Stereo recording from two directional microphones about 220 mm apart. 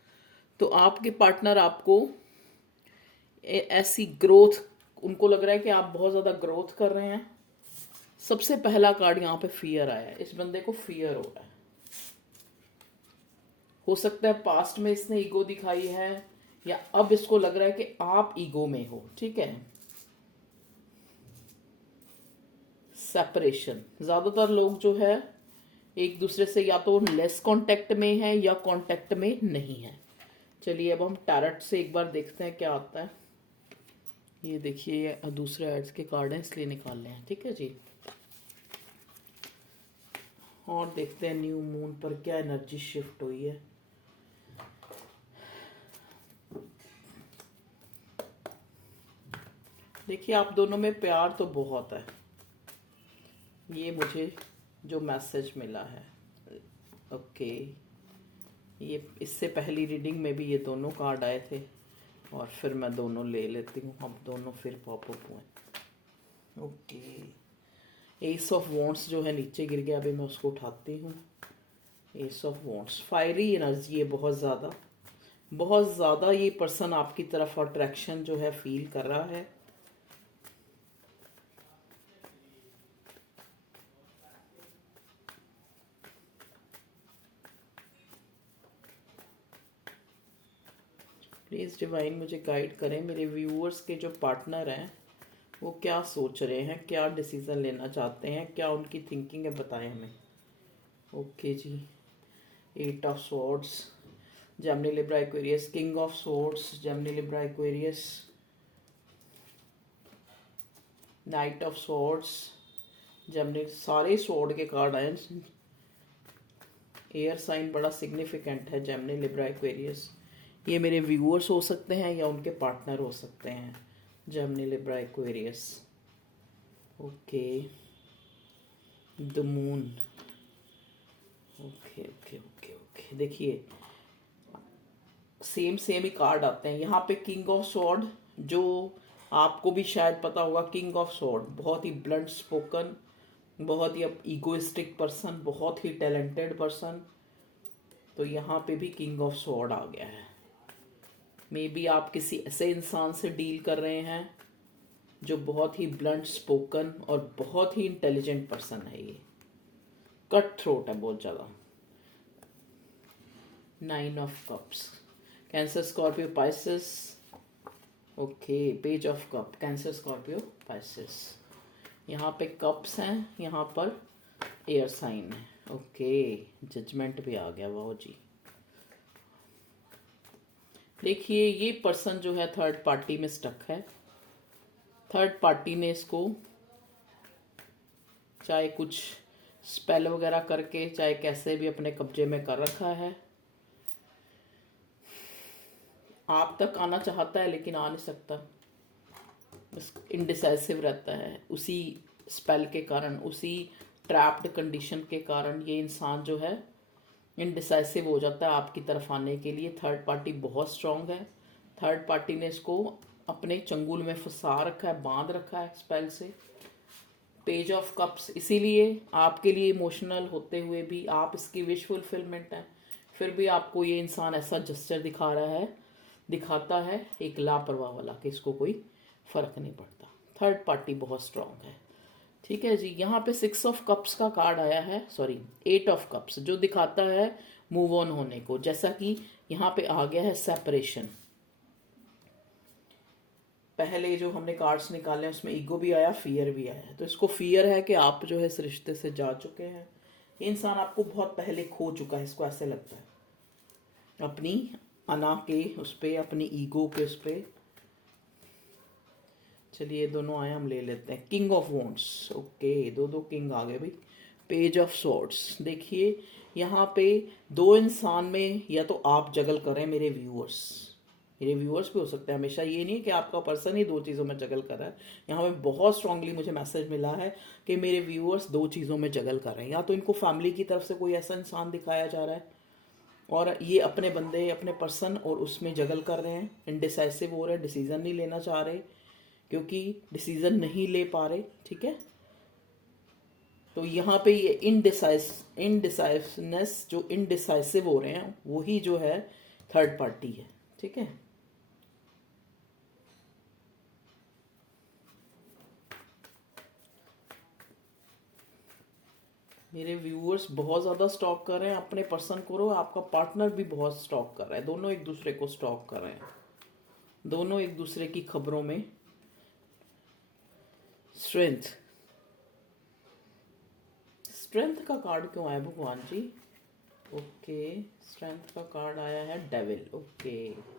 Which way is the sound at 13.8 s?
40° left (ahead or behind).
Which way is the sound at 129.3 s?
35° left (ahead or behind).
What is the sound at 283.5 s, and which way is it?
Speech, 35° left (ahead or behind).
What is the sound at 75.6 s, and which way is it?
Speech, 35° left (ahead or behind).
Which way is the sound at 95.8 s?
35° left (ahead or behind).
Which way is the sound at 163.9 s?
35° left (ahead or behind).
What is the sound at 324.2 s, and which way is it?
Speech, 35° left (ahead or behind).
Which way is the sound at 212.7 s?
35° left (ahead or behind).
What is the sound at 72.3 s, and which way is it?
Speech, 35° left (ahead or behind).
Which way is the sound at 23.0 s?
35° left (ahead or behind).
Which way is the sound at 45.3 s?
40° left (ahead or behind).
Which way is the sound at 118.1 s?
35° left (ahead or behind).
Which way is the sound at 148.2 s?
35° left (ahead or behind).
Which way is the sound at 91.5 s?
35° left (ahead or behind).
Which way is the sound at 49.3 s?
10° left (ahead or behind).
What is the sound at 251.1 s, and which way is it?
Speech, 35° left (ahead or behind).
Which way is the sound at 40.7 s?
35° left (ahead or behind).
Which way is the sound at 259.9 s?
35° left (ahead or behind).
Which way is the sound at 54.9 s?
35° left (ahead or behind).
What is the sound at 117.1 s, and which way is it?
Speech, 35° left (ahead or behind).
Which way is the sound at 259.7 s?
35° left (ahead or behind).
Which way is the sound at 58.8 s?
35° left (ahead or behind).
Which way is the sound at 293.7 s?
35° left (ahead or behind).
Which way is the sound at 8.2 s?
40° left (ahead or behind).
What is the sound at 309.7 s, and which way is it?
Speech, 35° left (ahead or behind).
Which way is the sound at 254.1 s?
35° left (ahead or behind).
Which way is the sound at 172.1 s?
35° left (ahead or behind).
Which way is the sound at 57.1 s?
35° left (ahead or behind).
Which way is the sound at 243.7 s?
35° left (ahead or behind).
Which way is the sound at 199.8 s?
35° left (ahead or behind).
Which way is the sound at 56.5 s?
35° left (ahead or behind).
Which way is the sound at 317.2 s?
35° left (ahead or behind).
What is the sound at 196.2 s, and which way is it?
Speech, 35° left (ahead or behind).